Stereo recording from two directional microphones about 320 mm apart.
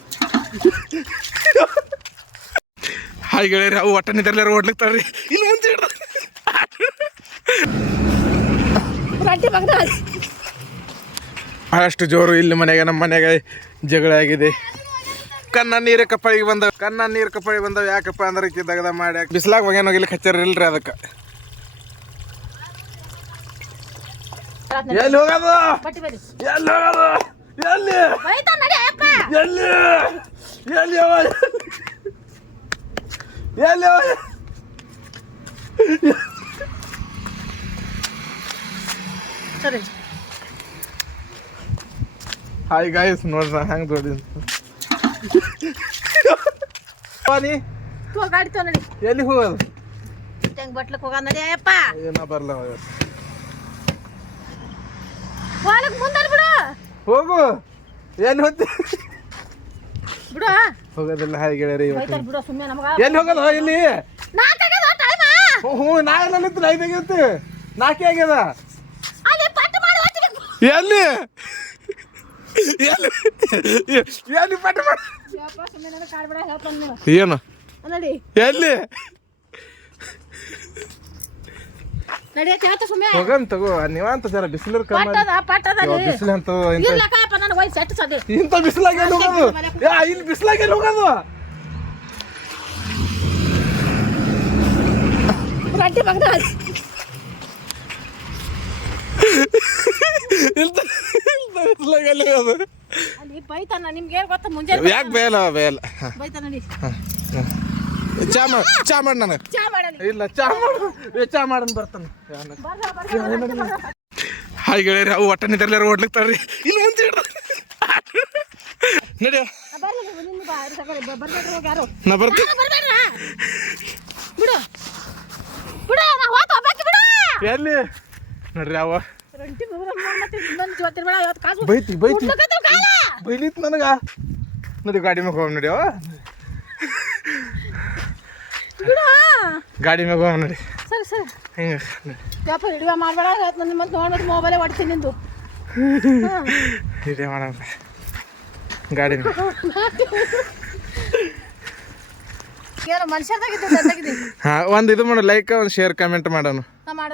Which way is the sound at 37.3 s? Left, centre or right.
Right.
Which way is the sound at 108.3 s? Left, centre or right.
Centre.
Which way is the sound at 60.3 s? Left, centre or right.
Centre.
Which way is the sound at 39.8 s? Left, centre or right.
Right.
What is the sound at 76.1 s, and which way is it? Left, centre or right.
A woman's voice, right.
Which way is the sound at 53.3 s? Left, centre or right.
Left.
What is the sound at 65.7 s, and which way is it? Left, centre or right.
Speech, centre.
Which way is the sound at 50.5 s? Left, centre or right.
Centre.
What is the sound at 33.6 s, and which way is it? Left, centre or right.
Speech, centre.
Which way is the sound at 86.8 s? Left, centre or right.
Centre.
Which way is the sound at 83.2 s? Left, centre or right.
Centre.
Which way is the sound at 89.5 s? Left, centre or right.
Right.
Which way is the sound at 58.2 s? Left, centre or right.
Centre.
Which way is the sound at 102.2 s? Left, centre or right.
Centre.